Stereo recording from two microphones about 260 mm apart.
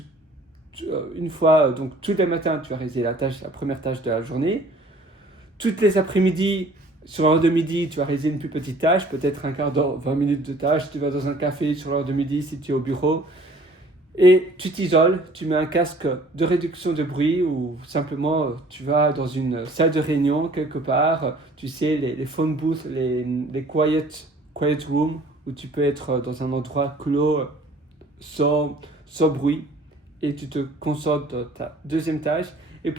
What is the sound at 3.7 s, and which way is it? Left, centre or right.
Speech, right.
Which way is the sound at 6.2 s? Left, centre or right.
Centre.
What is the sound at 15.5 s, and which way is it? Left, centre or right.
Speech, right.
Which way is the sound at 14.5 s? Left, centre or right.
Right.